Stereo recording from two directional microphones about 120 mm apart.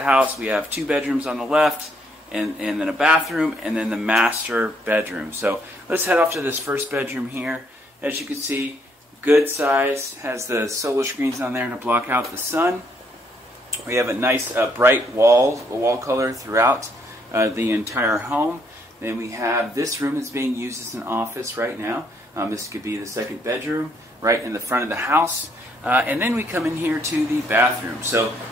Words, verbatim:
house. We have two bedrooms on the left and, and then a bathroom and then the master bedroom. So let's head off to this first bedroom here. As you can see, good size, has the solar screens on there to block out the sun. We have a nice uh, bright wall, wall color throughout uh, the entire home. Then we have this room is being used as an office right now. Um, this could be the second bedroom right in the front of the house. Uh, and then we come in here to the bathroom. So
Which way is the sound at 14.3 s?
20° right (ahead or behind).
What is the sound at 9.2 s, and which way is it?
Speech, 20° right (ahead or behind).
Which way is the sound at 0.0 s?
5° right (ahead or behind).